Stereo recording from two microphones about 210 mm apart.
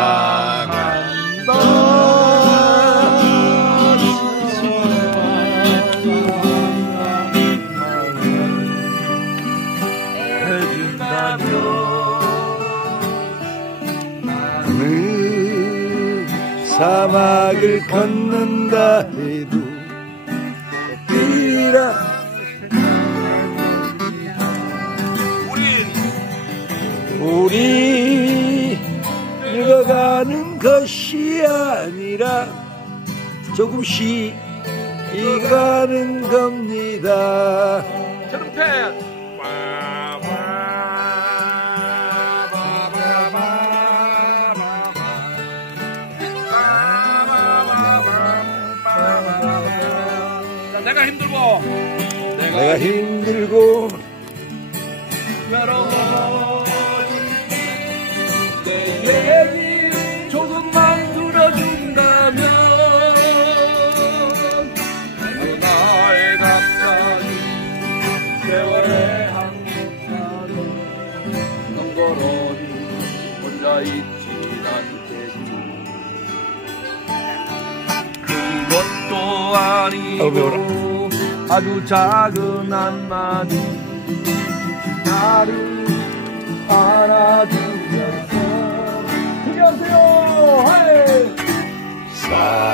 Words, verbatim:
사막을 걷는다 해도 뛰라 우리 늙어가는 것이 아니라 조금씩 익어가는 겁니다. 트럼펫 내가 힘들고 내가, 내가 힘들고 외로워 내 얘기 조금만 들어준다면 나의 갑자기 세월의 항목가로 덩그러니 혼자 있진 않겠지. 큰 것도 아니고 아주 작은 한마디 나를 안아주면서 안녕하세요.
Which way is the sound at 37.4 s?
Centre (ahead or behind).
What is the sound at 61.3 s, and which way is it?
Music, 40° right (ahead or behind).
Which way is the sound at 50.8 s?
40° right (ahead or behind).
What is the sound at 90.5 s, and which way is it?
Music, 40° left (ahead or behind).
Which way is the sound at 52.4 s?
35° right (ahead or behind).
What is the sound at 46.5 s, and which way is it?
Music, 60° right (ahead or behind).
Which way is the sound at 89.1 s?
30° left (ahead or behind).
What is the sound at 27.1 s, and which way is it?
Music, 35° left (ahead or behind).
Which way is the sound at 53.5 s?
15° left (ahead or behind).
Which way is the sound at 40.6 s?
15° right (ahead or behind).